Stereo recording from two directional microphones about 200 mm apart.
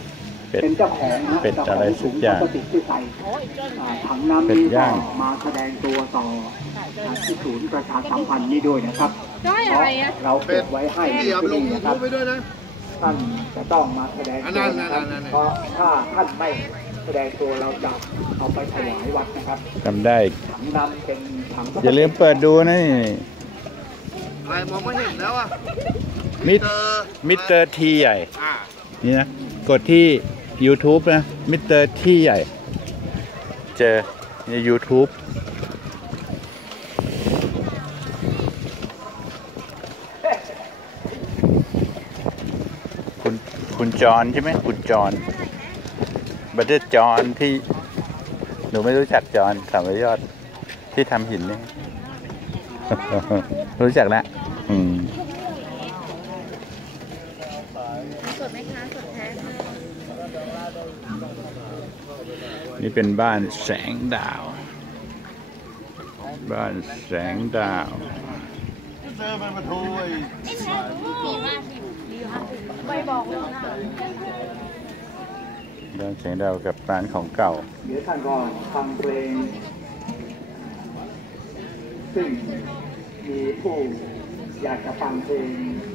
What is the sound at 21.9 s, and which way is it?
Speech, 20° left (ahead or behind).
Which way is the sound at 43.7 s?
Centre (ahead or behind).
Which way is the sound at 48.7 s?
15° left (ahead or behind).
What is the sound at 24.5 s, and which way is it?
Speech, 10° left (ahead or behind).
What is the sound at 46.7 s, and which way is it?
Speech, 5° left (ahead or behind).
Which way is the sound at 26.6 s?
10° left (ahead or behind).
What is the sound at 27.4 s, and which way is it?
Speech, 30° left (ahead or behind).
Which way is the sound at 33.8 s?
5° left (ahead or behind).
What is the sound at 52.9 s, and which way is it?
Speech, 10° left (ahead or behind).